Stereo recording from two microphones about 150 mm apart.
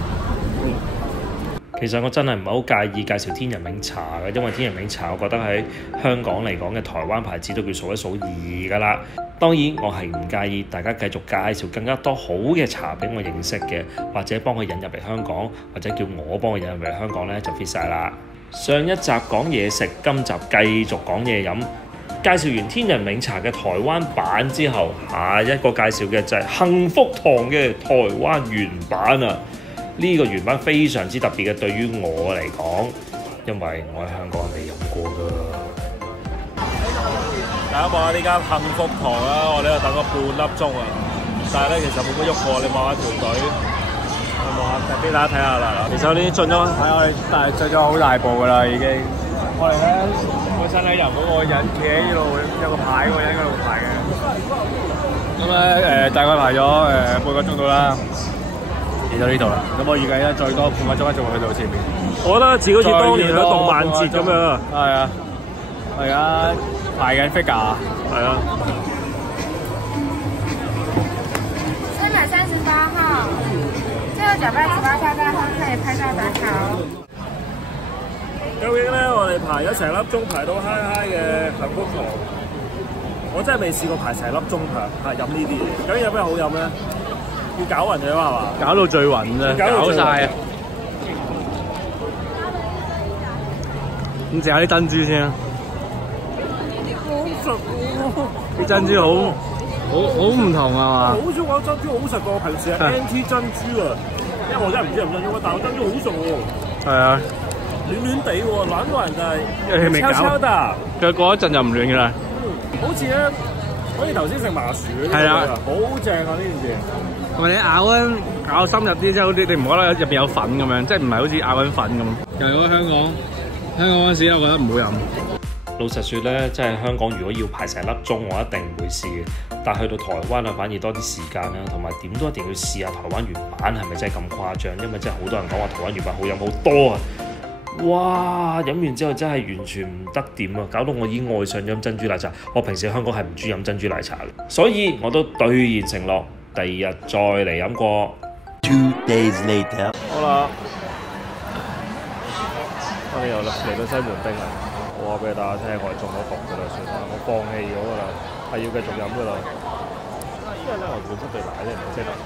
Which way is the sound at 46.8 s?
35° left (ahead or behind).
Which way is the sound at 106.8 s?
15° right (ahead or behind).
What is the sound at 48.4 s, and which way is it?
Speech, 5° right (ahead or behind).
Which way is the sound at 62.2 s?
15° right (ahead or behind).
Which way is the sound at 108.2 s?
15° right (ahead or behind).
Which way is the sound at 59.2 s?
5° right (ahead or behind).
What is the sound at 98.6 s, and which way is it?
Speech, 15° right (ahead or behind).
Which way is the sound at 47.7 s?
20° left (ahead or behind).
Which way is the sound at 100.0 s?
30° right (ahead or behind).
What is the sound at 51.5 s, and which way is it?
Speech, 25° right (ahead or behind).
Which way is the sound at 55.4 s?
30° right (ahead or behind).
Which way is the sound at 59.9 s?
15° right (ahead or behind).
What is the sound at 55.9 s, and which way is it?
Speech, 5° right (ahead or behind).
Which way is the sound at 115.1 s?
10° right (ahead or behind).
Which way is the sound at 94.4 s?
15° right (ahead or behind).